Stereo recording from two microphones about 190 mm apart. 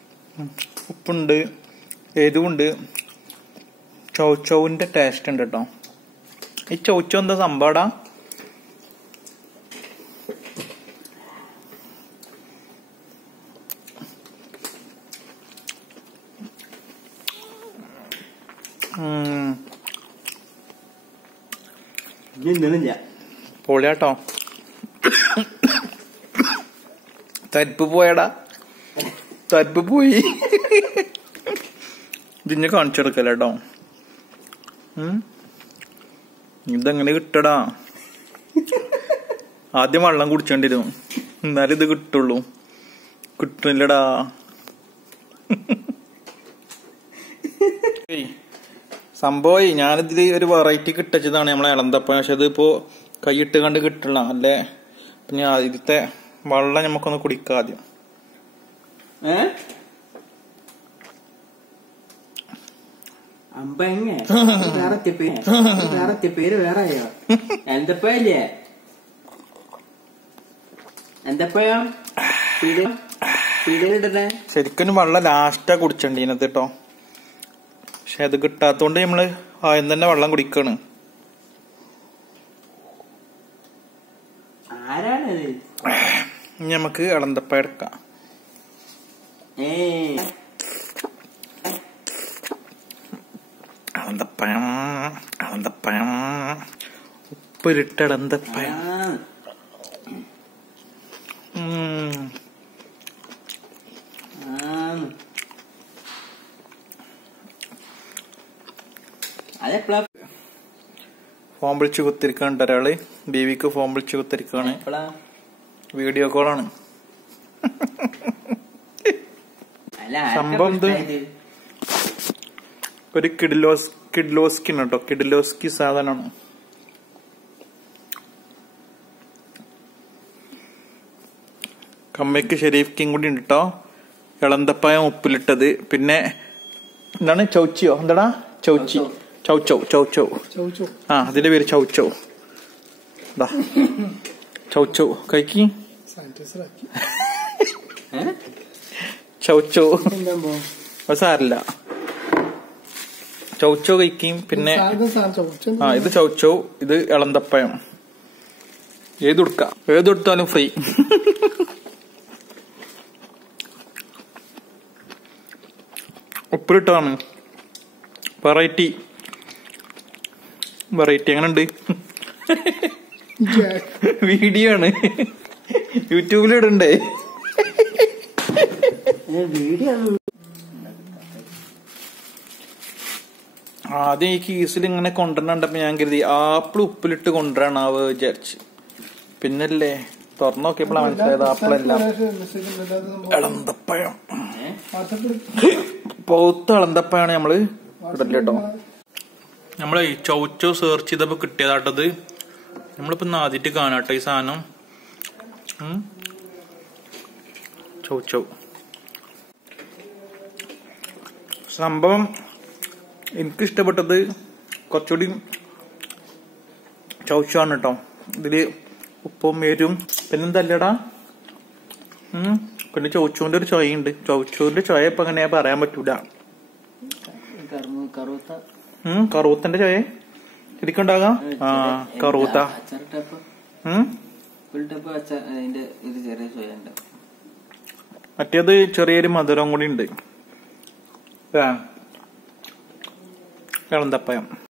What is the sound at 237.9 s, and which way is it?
A man's voice, 10° left (ahead or behind).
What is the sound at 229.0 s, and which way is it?
Speech, 15° left (ahead or behind).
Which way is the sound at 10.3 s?
35° right (ahead or behind).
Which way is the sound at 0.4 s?
15° left (ahead or behind).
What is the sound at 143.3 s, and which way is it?
Speech, 15° left (ahead or behind).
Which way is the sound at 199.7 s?
Centre (ahead or behind).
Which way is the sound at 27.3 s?
10° left (ahead or behind).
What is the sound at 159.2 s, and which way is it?
A man's voice, 5° left (ahead or behind).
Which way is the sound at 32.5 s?
10° left (ahead or behind).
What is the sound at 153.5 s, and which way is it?
Speech, 15° left (ahead or behind).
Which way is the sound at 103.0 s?
15° left (ahead or behind).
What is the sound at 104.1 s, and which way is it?
Livestock, 15° left (ahead or behind).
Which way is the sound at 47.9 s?
10° left (ahead or behind).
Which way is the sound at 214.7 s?
15° left (ahead or behind).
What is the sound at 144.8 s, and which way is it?
Speech, 20° left (ahead or behind).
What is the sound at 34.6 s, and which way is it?
Chewing, 15° left (ahead or behind).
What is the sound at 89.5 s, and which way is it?
Speech, centre (ahead or behind).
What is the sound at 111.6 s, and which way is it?
Speech, 15° left (ahead or behind).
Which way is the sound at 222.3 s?
15° left (ahead or behind).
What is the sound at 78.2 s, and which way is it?
A man's voice, 15° left (ahead or behind).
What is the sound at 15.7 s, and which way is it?
Biting, centre (ahead or behind).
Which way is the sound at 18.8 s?
15° left (ahead or behind).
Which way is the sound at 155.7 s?
10° left (ahead or behind).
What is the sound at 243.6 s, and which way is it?
Speech, 5° left (ahead or behind).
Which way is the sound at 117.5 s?
10° left (ahead or behind).